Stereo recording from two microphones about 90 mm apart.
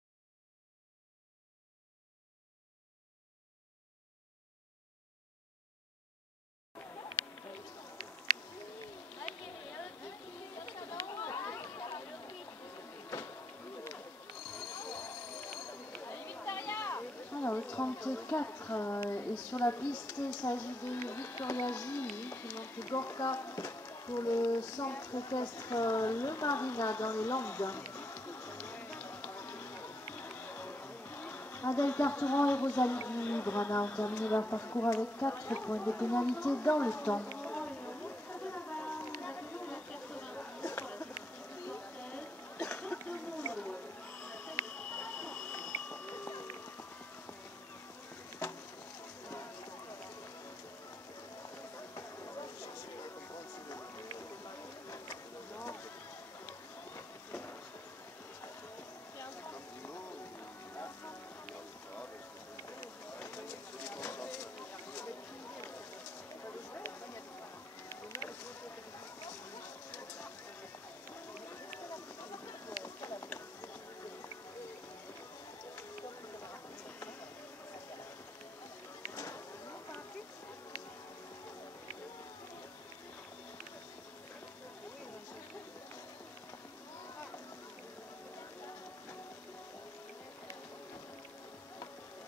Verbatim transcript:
Alors, le trente-quatre euh, est sur la piste. Il s'agit de Victoria J qui monte Gorka pour le centre équestre euh, Le Marina dans les Landes. Adèle Carteron et Rosalie Dubrana ont terminé leur parcours avec quatre points de pénalité dans le temps.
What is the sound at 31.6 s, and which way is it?
Speech, 20° left (ahead or behind).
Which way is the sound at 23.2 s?
40° left (ahead or behind).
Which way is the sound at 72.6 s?
35° left (ahead or behind).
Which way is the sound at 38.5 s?
15° left (ahead or behind).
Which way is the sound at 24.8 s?
25° left (ahead or behind).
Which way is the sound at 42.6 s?
20° left (ahead or behind).